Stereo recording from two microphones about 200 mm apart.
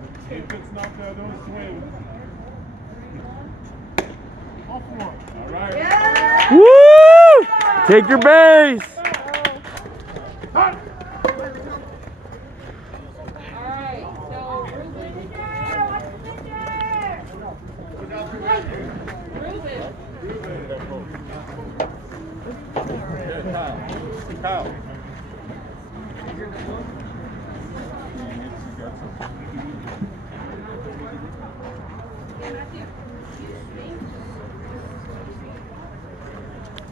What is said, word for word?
If it's not there, don't swing. All four. All right. Yeah. Woo! Take your base. All right. So Ruben. Ruben. Kyle. Kyle.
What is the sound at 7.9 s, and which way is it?
Speech, 10° right (ahead or behind).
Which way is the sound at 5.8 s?
45° right (ahead or behind).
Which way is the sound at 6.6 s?
5° right (ahead or behind).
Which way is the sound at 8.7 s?
55° right (ahead or behind).